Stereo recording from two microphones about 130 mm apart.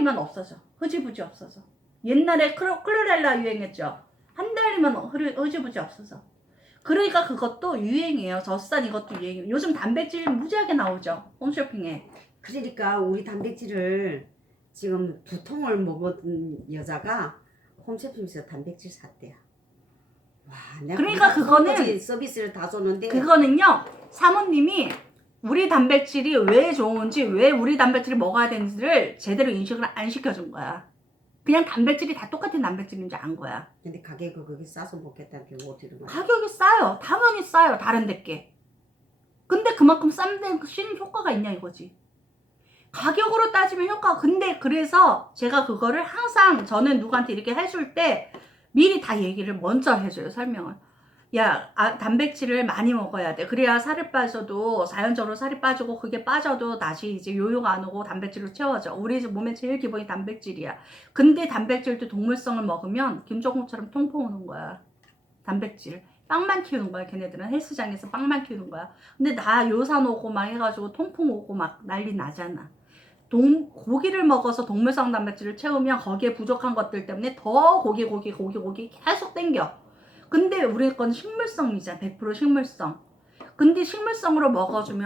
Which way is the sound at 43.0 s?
10° right (ahead or behind).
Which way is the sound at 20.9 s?
10° right (ahead or behind).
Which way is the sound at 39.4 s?
10° right (ahead or behind).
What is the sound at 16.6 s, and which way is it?
Speech, 90° right.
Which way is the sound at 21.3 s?
10° right (ahead or behind).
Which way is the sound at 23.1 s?
5° right (ahead or behind).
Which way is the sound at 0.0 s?
5° right (ahead or behind).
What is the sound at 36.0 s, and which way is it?
A woman's voice, 15° right (ahead or behind).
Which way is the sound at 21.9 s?
90° right.